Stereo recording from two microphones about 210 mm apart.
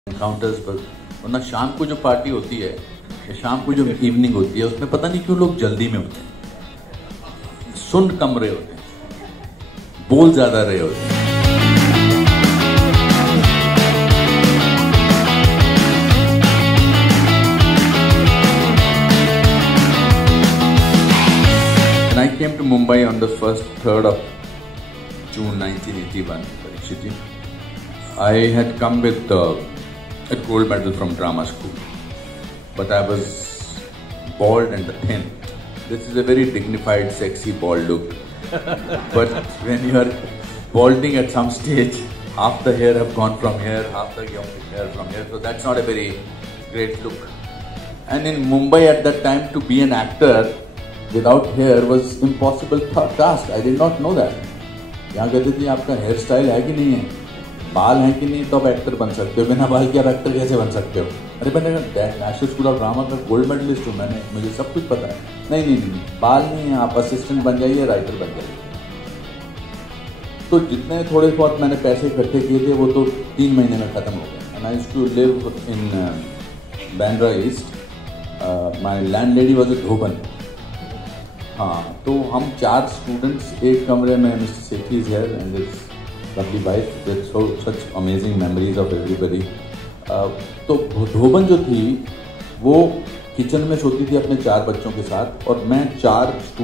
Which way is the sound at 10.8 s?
Centre (ahead or behind).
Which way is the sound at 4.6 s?
Centre (ahead or behind).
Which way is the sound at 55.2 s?
25° left (ahead or behind).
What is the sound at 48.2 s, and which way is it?
A man's voice, 25° left (ahead or behind).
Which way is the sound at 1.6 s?
Centre (ahead or behind).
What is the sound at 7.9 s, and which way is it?
Speech, centre (ahead or behind).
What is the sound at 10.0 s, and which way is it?
Speech, centre (ahead or behind).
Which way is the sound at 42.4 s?
Centre (ahead or behind).